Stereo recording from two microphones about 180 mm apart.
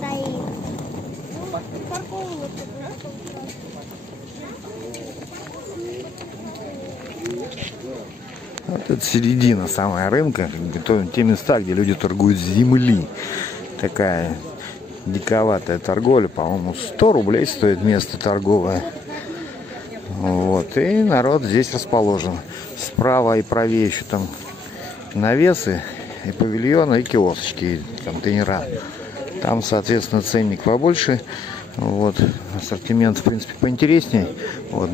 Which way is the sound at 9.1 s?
30° left (ahead or behind).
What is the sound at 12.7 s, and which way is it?
Speech, 15° left (ahead or behind).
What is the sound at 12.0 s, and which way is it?
Speech, 35° left (ahead or behind).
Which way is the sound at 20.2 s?
10° left (ahead or behind).